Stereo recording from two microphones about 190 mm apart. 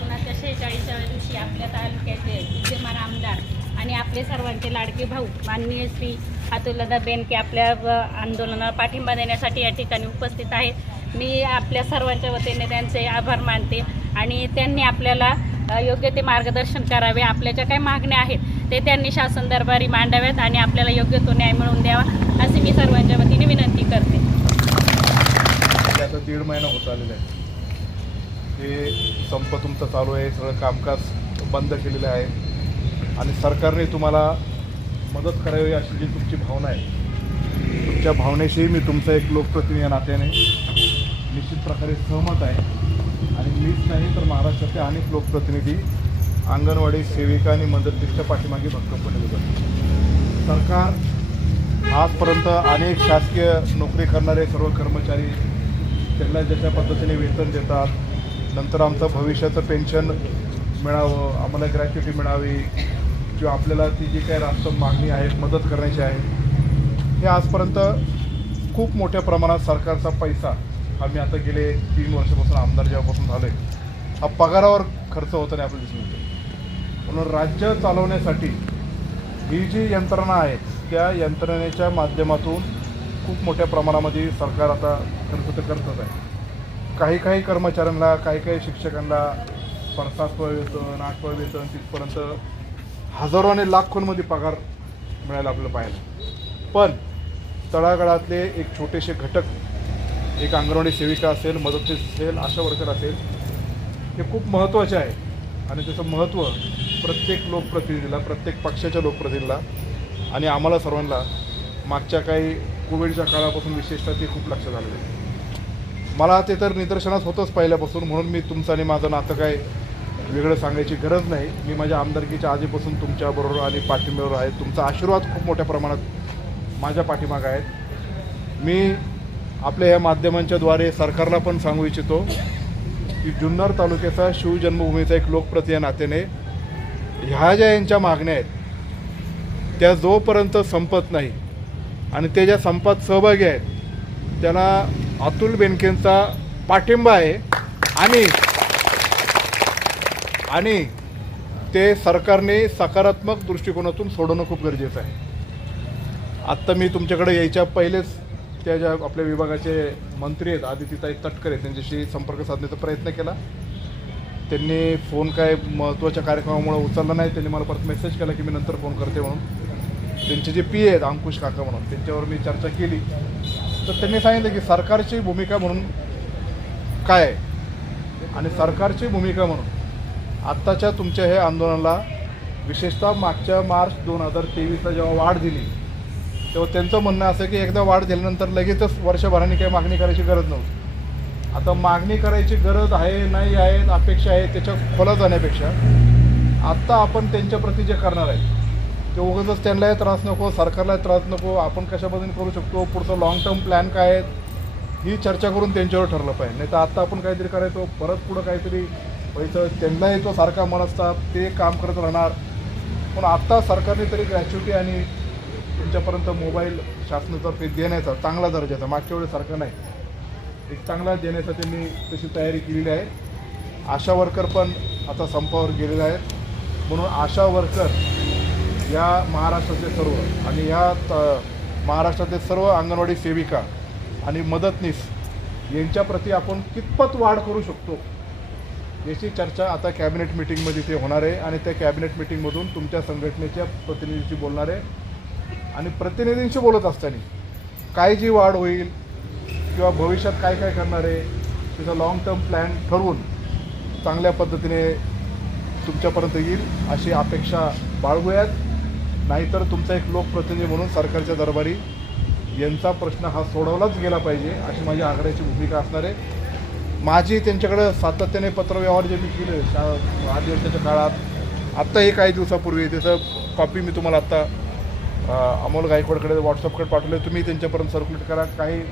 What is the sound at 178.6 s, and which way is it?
Speech, centre (ahead or behind).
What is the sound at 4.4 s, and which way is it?
Speech, centre (ahead or behind).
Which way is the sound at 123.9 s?
Centre (ahead or behind).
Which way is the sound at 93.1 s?
10° right (ahead or behind).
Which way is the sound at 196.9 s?
Centre (ahead or behind).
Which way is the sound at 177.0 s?
5° left (ahead or behind).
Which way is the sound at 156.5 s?
Centre (ahead or behind).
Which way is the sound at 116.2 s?
Centre (ahead or behind).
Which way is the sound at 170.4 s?
Centre (ahead or behind).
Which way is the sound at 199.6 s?
Centre (ahead or behind).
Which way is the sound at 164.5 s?
Centre (ahead or behind).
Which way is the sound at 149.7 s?
60° right (ahead or behind).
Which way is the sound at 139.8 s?
Centre (ahead or behind).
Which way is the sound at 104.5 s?
Centre (ahead or behind).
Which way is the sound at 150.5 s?
Centre (ahead or behind).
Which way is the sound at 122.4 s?
Centre (ahead or behind).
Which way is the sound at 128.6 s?
5° left (ahead or behind).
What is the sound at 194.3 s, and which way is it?
Speech, centre (ahead or behind).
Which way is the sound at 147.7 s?
5° right (ahead or behind).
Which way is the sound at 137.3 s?
Centre (ahead or behind).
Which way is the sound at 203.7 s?
5° right (ahead or behind).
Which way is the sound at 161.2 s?
Centre (ahead or behind).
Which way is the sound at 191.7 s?
Centre (ahead or behind).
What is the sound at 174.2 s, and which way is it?
Speech, 5° left (ahead or behind).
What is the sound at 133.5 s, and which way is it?
Speech, 10° right (ahead or behind).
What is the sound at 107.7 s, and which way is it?
Speech, centre (ahead or behind).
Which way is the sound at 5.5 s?
10° right (ahead or behind).